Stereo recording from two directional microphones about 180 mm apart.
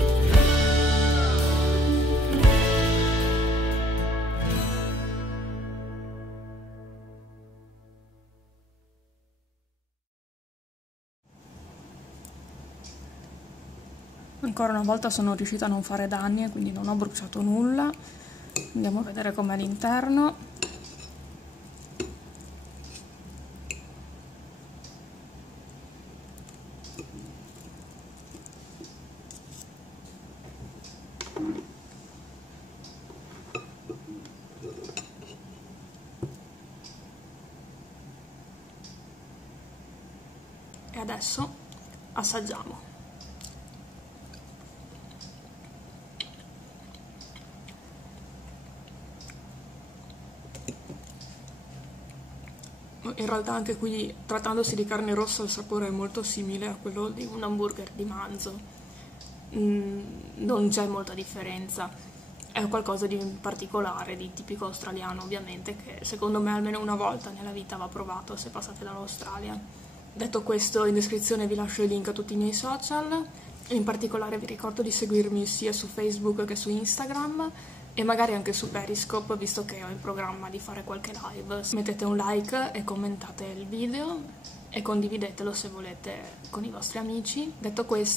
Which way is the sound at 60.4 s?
10° left (ahead or behind).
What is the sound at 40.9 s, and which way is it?
A woman's voice, 10° left (ahead or behind).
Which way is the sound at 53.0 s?
5° left (ahead or behind).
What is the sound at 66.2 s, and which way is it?
A woman's voice, 5° left (ahead or behind).